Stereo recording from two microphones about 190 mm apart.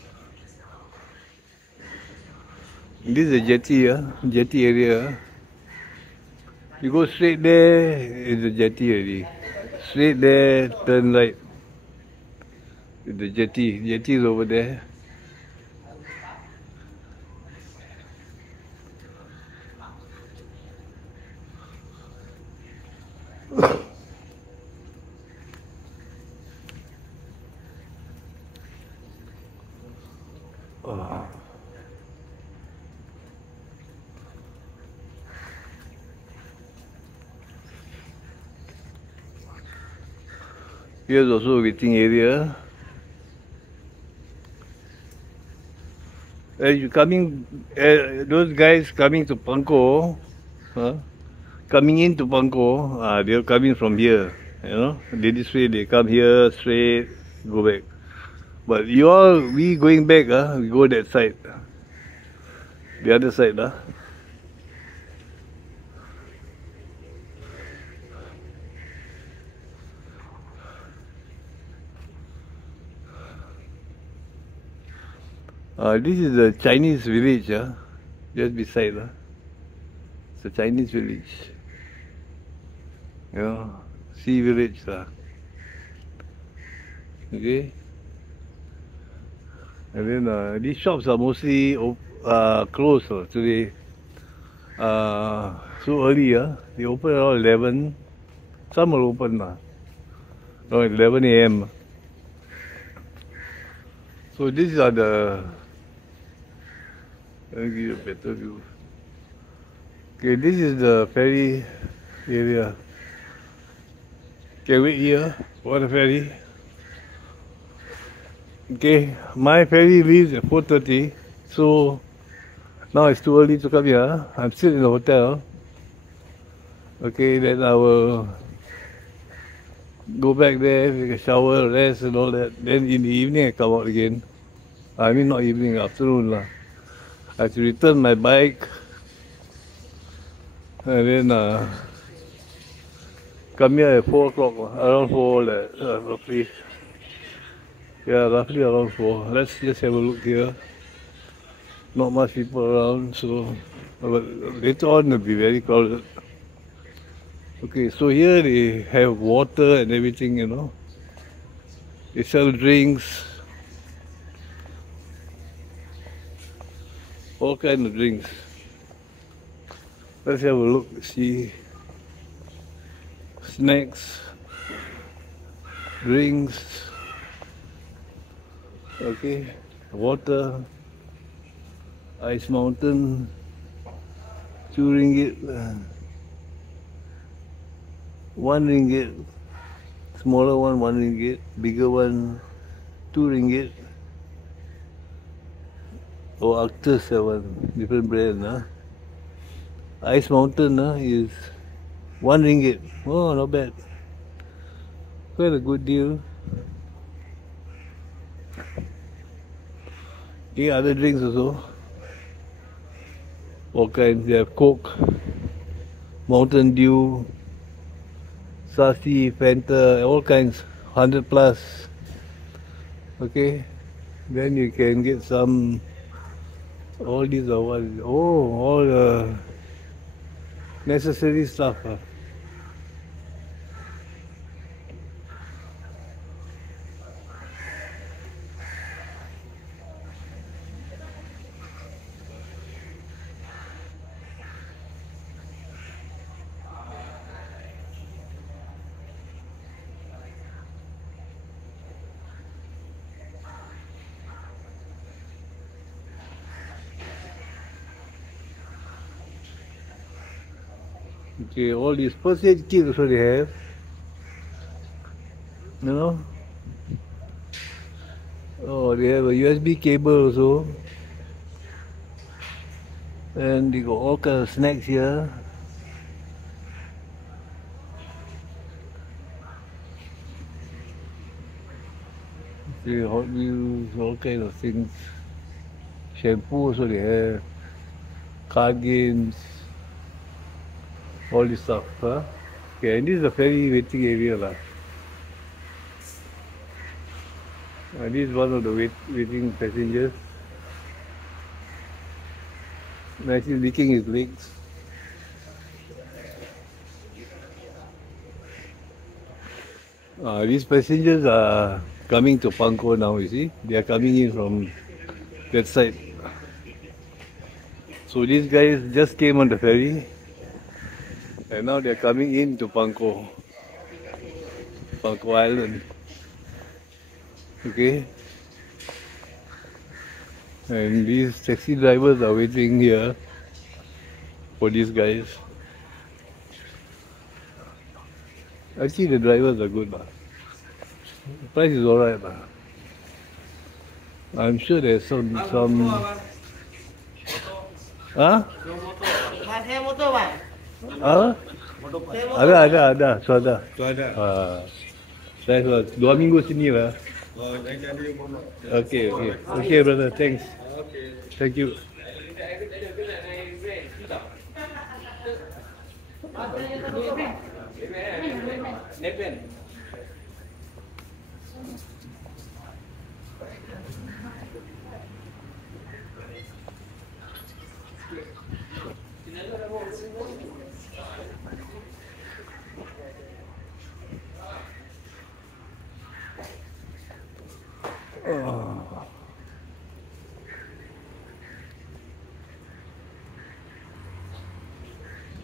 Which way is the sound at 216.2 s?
30° left (ahead or behind).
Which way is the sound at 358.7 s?
40° left (ahead or behind).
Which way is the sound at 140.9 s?
30° left (ahead or behind).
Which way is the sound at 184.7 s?
10° left (ahead or behind).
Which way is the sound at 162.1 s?
35° left (ahead or behind).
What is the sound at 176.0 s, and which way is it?
Speech, 20° left (ahead or behind).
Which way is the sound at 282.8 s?
25° left (ahead or behind).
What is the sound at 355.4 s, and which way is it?
Speech, 35° left (ahead or behind).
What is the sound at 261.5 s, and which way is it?
Speech, 25° left (ahead or behind).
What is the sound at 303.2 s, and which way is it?
Speech, 15° left (ahead or behind).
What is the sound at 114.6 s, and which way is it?
Speech, 20° left (ahead or behind).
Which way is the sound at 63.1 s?
10° right (ahead or behind).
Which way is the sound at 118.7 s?
30° left (ahead or behind).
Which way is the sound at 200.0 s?
20° left (ahead or behind).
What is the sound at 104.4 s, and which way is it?
A man's voice, centre (ahead or behind).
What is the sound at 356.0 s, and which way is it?
Speech, 45° left (ahead or behind).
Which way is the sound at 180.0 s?
20° left (ahead or behind).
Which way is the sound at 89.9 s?
15° right (ahead or behind).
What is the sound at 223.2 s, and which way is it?
Speech, 20° left (ahead or behind).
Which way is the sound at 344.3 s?
35° left (ahead or behind).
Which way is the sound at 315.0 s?
25° left (ahead or behind).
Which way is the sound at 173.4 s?
25° left (ahead or behind).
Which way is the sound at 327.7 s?
20° left (ahead or behind).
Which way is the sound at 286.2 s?
20° left (ahead or behind).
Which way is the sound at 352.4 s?
20° left (ahead or behind).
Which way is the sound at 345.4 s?
15° left (ahead or behind).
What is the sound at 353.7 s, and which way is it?
Speech, 45° left (ahead or behind).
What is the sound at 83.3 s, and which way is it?
Speech, centre (ahead or behind).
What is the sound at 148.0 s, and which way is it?
Speech, 10° left (ahead or behind).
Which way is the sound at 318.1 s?
30° left (ahead or behind).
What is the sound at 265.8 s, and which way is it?
Speech, 10° left (ahead or behind).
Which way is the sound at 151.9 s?
20° left (ahead or behind).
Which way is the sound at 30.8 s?
10° right (ahead or behind).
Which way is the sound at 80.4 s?
10° left (ahead or behind).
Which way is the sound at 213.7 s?
30° left (ahead or behind).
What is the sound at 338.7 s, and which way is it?
Speech, 20° left (ahead or behind).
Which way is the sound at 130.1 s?
25° left (ahead or behind).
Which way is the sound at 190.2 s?
20° left (ahead or behind).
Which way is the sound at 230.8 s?
20° left (ahead or behind).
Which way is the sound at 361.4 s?
35° left (ahead or behind).